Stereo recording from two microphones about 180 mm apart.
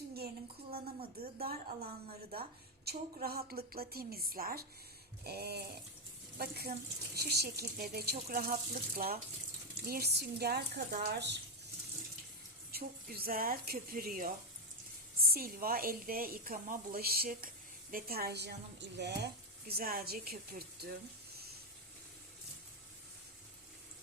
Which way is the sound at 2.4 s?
60° right (ahead or behind).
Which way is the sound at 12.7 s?
55° right (ahead or behind).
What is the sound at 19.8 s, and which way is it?
A woman's voice, 55° right (ahead or behind).